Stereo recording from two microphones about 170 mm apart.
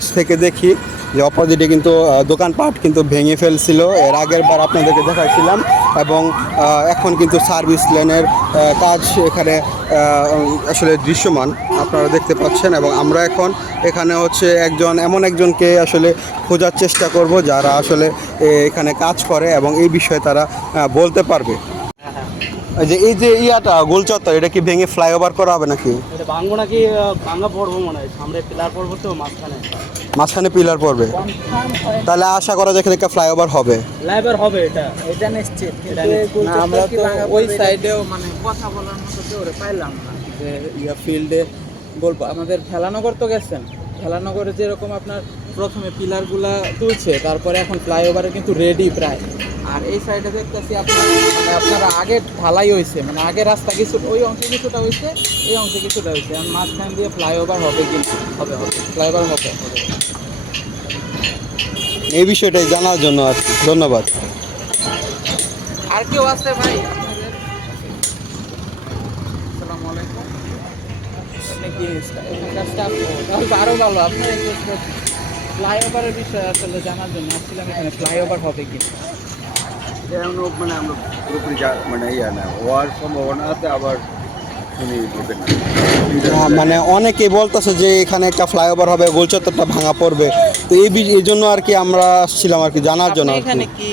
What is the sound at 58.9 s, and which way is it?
Speech, 35° right (ahead or behind).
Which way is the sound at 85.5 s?
65° left (ahead or behind).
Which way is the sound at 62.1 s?
30° left (ahead or behind).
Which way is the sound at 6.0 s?
25° left (ahead or behind).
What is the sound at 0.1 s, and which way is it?
Speech, 20° left (ahead or behind).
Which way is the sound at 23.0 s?
40° left (ahead or behind).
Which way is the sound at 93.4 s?
90° left.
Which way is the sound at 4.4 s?
45° left (ahead or behind).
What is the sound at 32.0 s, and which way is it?
Speech, 25° left (ahead or behind).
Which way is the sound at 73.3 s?
55° left (ahead or behind).